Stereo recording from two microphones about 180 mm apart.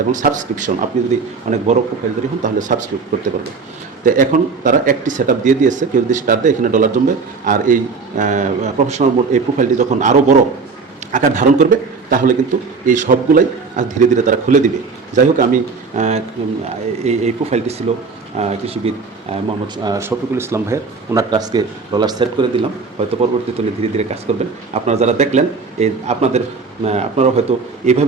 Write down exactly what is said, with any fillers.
এবং সাবস্ক্রিপশন আপনি যদি অনেক বড় প্রোফাইল তৈরি হন তাহলে সাবস্ক্রাইব করতে পারবেন। তো এখন তারা একটি সেট আপ দিয়ে দিয়েছে, কেউ যদি স্টার দেয় এখানে ডলার জমবে, আর এই প্রফেশনাল মোড এই প্রোফাইলটি যখন আরও বড় আকার ধারণ করবে তাহলে কিন্তু এই সবগুলাই আর ধীরে ধীরে তারা খুলে দিবে। যাই হোক, আমি এই এই প্রোফাইলটি ছিল কৃষিবিদ মোহাম্মদ শফিকুল ইসলাম ভাইয়ের, ওনার কাজকে ডলার সেট করে দিলাম, হয়তো পরবর্তীতে ধীরে ধীরে কাজ করবেন। আপনারা যারা দেখলেন এই আপনাদের আপনারা হয়তো এইভাবে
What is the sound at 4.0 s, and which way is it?
A man's voice, 45° right (ahead or behind).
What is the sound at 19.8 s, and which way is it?
Speech, 15° right (ahead or behind).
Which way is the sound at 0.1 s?
45° right (ahead or behind).